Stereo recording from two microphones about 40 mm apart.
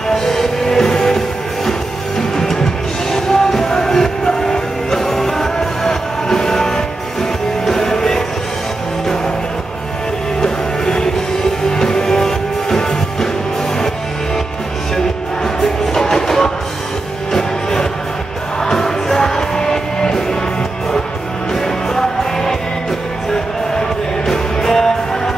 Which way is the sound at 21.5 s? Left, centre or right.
Centre.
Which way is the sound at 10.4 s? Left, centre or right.
Centre.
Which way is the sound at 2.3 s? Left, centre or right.
Centre.